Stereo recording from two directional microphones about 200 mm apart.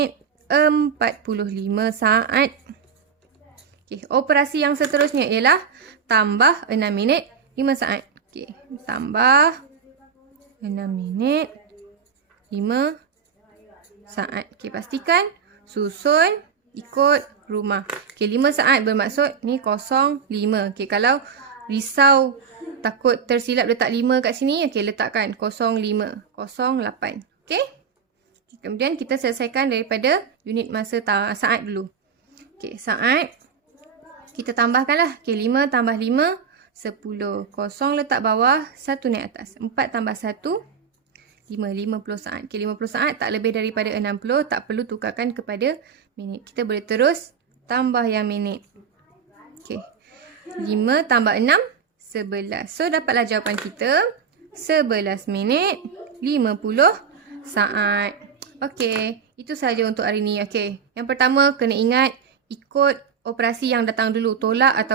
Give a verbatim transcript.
empat puluh lima saat. Okey, operasi yang seterusnya ialah tambah enam minit lima saat. Okey, tambah enam minit lima saat. Okey, pastikan susun ikut rumah. Okey, lima saat bermaksud ni kosong lima. Okey, kalau risau takut tersilap letak lima kat sini, okey, letakkan kosong lima, kosong lapan. Okey. Kemudian kita selesaikan daripada unit masa saat dulu. Okey, saat. Kita tambahkanlah. Okey, lima tambah lima, sepuluh. Kosong letak bawah, satu naik atas. empat tambah satu, lima. lima puluh saat. Okey, lima puluh saat tak lebih daripada enam puluh. Tak perlu tukarkan kepada minit. Kita boleh terus tambah yang minit. Okey. lima tambah enam, sebelas. So, dapatlah jawapan kita. sebelas minit, lima puluh saat. Okey, itu sahaja untuk hari ni. Okey, yang pertama kena ingat ikut operasi yang datang dulu, tolak atau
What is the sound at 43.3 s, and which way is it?
A woman's voice, 60° right (ahead or behind).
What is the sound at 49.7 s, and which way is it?
A woman's voice, 55° right (ahead or behind).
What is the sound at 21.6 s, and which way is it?
A woman's voice, 55° right (ahead or behind).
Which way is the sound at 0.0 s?
55° right (ahead or behind).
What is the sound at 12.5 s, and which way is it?
Speech, 55° right (ahead or behind).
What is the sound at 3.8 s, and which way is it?
Speech, 55° right (ahead or behind).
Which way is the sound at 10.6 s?
55° right (ahead or behind).